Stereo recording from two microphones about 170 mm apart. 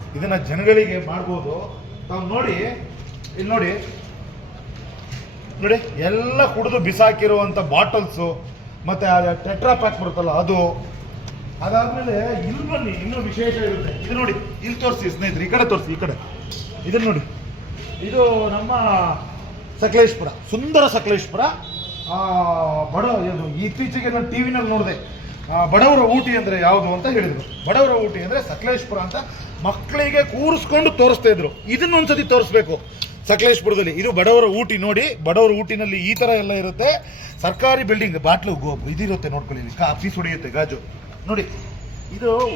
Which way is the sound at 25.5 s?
60° left (ahead or behind).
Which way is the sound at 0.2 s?
55° left (ahead or behind).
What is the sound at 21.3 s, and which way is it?
Speech, 30° right (ahead or behind).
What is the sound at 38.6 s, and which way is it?
Speech, 40° left (ahead or behind).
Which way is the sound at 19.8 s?
60° right (ahead or behind).